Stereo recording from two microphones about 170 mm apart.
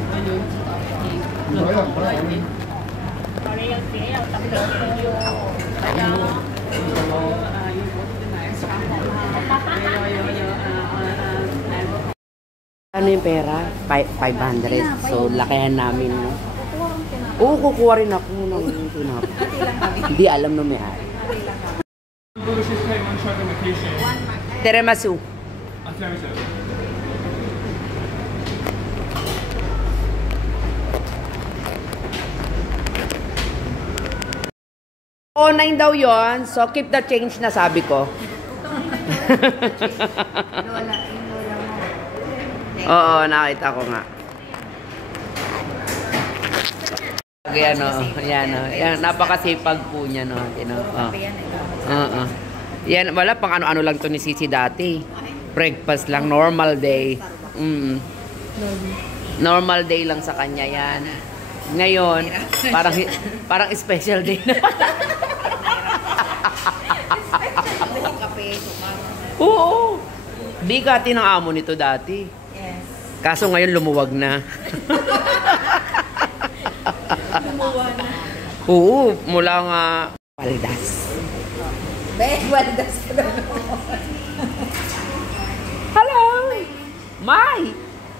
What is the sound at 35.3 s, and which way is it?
A woman's voice, 10° left (ahead or behind).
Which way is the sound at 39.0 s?
10° left (ahead or behind).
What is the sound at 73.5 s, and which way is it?
A man's voice, 15° right (ahead or behind).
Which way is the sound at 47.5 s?
10° left (ahead or behind).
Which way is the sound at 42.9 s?
Centre (ahead or behind).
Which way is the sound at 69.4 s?
5° left (ahead or behind).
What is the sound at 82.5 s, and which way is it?
A man's voice, 5° right (ahead or behind).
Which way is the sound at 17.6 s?
15° right (ahead or behind).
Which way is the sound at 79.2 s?
10° right (ahead or behind).